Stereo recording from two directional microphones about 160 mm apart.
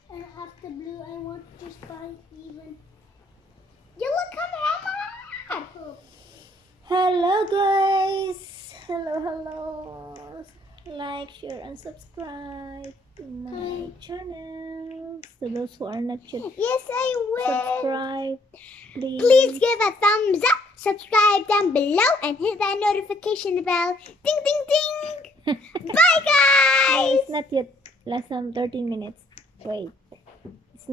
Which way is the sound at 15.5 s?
25° right (ahead or behind).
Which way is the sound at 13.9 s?
25° right (ahead or behind).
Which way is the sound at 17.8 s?
25° right (ahead or behind).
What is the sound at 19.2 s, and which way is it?
A child's voice, 5° left (ahead or behind).